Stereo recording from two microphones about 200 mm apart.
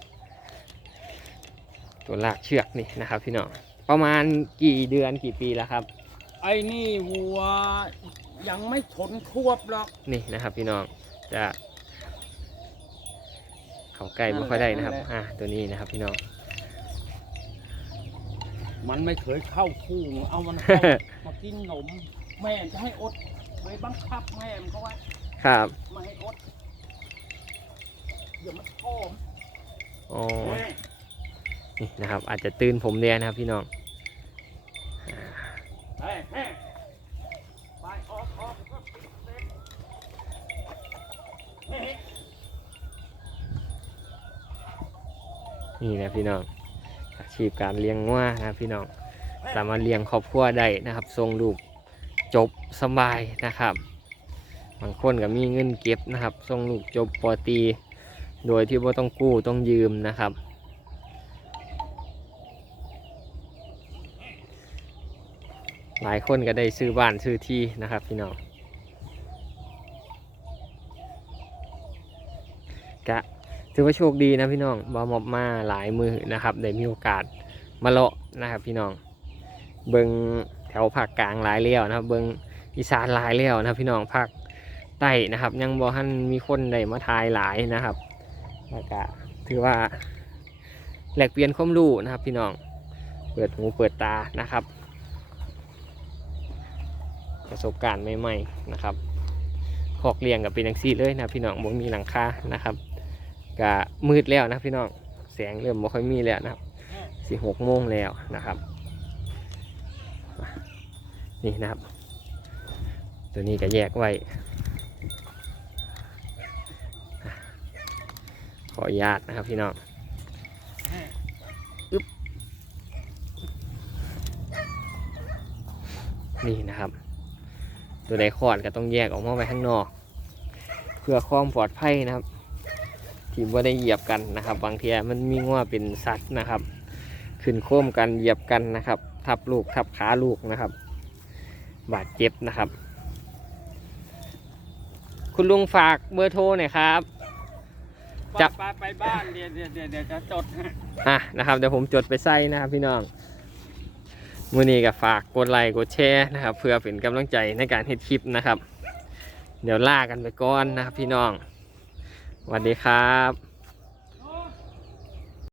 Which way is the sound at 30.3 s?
10° left (ahead or behind).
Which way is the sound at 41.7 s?
25° left (ahead or behind).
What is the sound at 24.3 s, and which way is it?
Speech, 5° left (ahead or behind).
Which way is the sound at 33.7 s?
45° right (ahead or behind).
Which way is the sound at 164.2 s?
40° right (ahead or behind).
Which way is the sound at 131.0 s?
10° left (ahead or behind).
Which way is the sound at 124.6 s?
50° left (ahead or behind).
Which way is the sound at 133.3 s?
5° left (ahead or behind).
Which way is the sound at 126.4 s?
Centre (ahead or behind).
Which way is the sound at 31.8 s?
Centre (ahead or behind).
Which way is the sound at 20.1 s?
30° right (ahead or behind).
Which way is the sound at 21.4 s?
25° right (ahead or behind).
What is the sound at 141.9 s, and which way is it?
Speech, 5° left (ahead or behind).